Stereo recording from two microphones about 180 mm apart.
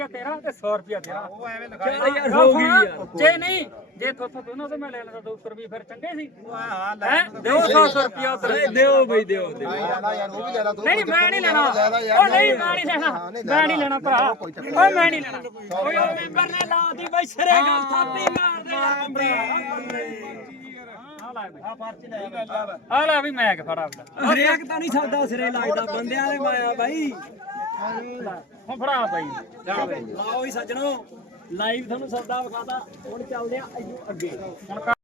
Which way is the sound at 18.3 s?
55° left (ahead or behind).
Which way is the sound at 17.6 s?
70° right (ahead or behind).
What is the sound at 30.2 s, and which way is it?
A man's voice, 65° left (ahead or behind).